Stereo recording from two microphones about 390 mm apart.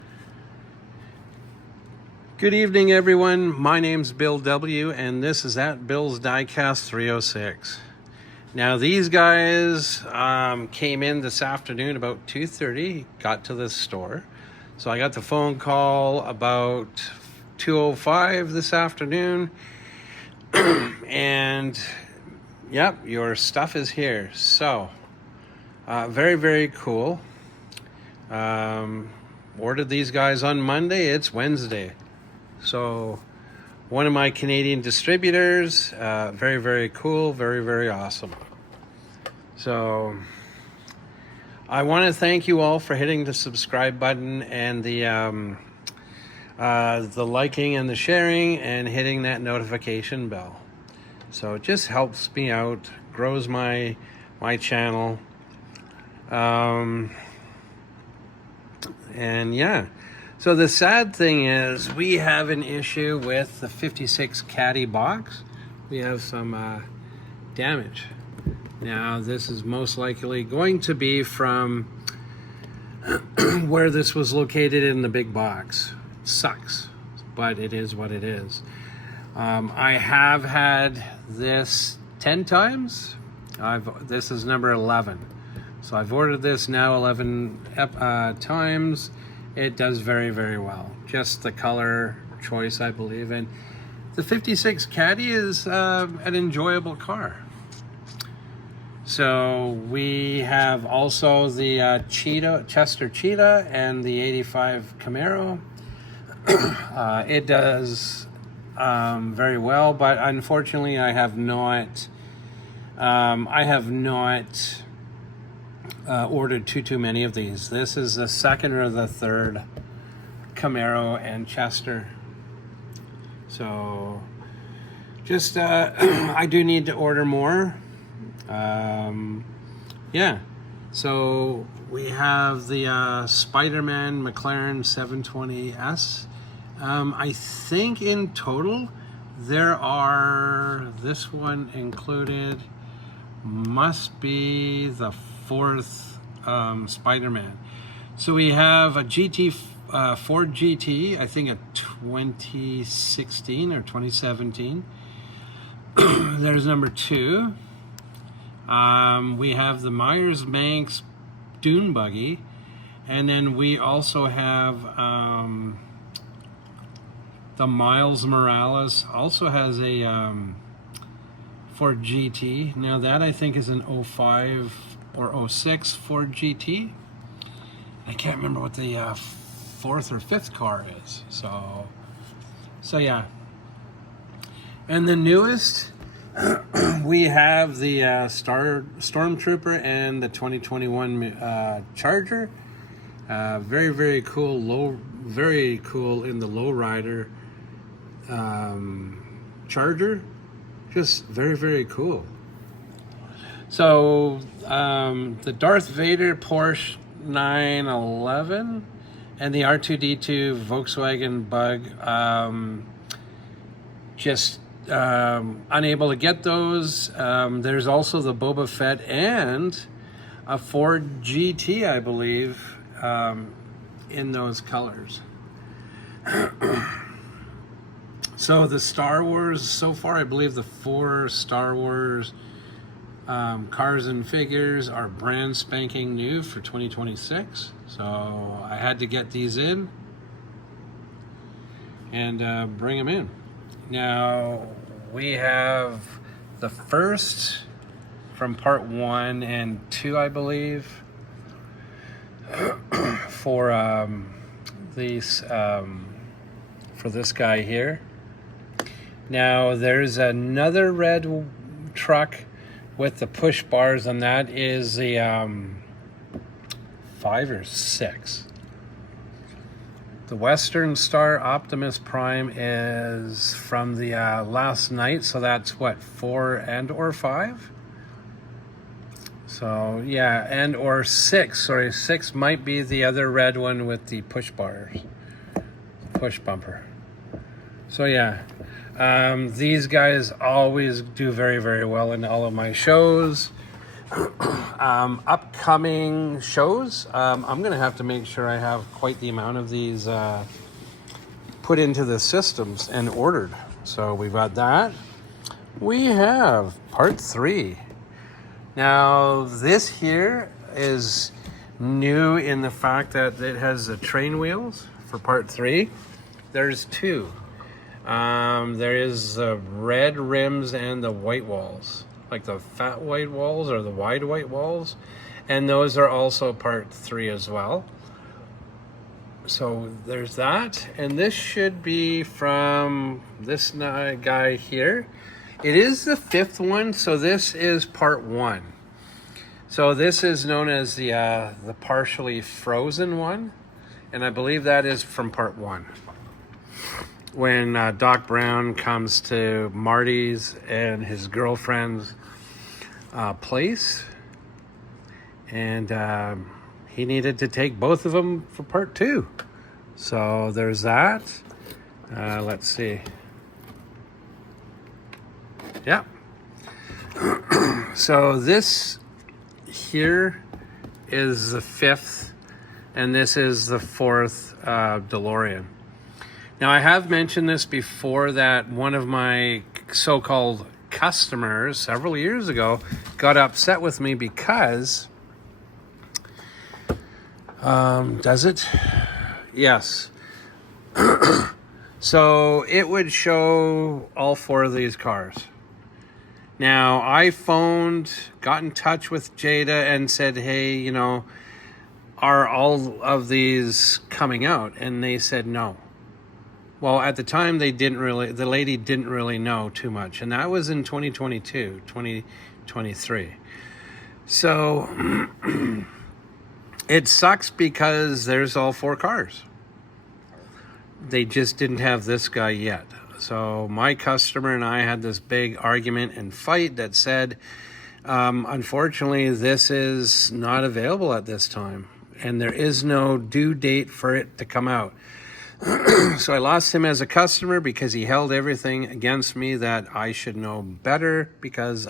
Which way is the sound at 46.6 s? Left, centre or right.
Centre.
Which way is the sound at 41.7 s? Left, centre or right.
Centre.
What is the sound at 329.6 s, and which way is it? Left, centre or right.
Speech, centre.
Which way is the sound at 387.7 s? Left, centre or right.
Centre.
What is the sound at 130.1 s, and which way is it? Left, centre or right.
Speech, centre.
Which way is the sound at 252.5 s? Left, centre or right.
Centre.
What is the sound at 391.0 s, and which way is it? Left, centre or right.
Burping, centre.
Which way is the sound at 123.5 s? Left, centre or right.
Centre.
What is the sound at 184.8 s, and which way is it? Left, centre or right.
Speech, centre.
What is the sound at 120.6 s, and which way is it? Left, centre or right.
Speech, centre.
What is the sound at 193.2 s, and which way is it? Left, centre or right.
Speech, centre.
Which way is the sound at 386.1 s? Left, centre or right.
Centre.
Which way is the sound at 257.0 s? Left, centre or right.
Centre.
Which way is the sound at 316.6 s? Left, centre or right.
Centre.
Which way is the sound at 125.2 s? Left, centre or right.
Centre.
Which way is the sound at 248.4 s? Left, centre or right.
Centre.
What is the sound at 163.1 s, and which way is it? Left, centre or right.
Speech, centre.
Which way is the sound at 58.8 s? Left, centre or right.
Centre.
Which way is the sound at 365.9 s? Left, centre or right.
Centre.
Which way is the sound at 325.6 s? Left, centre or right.
Centre.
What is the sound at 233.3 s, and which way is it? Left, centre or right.
Speech, centre.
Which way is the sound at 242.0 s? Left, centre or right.
Centre.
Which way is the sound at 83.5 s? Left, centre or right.
Centre.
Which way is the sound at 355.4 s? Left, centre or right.
Centre.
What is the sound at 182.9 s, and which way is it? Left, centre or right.
Speech, centre.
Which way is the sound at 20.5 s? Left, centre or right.
Centre.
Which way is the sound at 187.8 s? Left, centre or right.
Centre.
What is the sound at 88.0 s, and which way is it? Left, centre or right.
Speech, centre.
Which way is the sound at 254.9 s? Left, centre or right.
Centre.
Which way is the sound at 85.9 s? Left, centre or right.
Left.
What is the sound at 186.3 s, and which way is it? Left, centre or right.
Throat clearing, centre.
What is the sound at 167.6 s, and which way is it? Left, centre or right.
Speech, centre.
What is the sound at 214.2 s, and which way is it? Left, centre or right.
Speech, centre.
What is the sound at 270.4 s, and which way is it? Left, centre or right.
Speech, centre.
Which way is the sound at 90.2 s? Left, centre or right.
Centre.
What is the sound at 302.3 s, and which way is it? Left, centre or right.
Speech, centre.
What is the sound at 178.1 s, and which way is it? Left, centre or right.
Speech, centre.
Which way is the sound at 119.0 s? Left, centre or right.
Left.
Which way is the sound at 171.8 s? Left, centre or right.
Centre.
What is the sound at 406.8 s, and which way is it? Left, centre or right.
Speech, centre.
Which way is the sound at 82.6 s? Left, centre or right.
Left.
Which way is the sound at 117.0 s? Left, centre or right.
Centre.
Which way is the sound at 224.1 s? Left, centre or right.
Centre.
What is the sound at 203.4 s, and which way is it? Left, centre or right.
Speech, centre.